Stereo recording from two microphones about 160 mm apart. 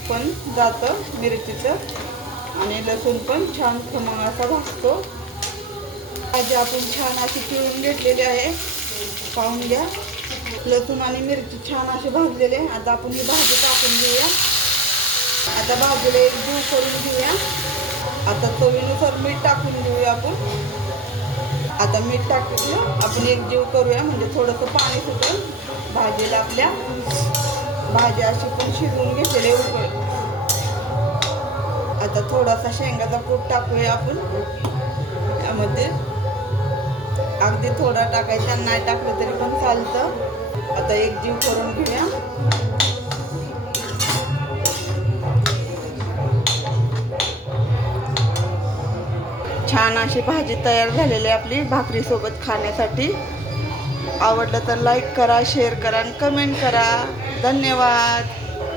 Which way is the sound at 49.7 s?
15° left (ahead or behind).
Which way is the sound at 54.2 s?
20° left (ahead or behind).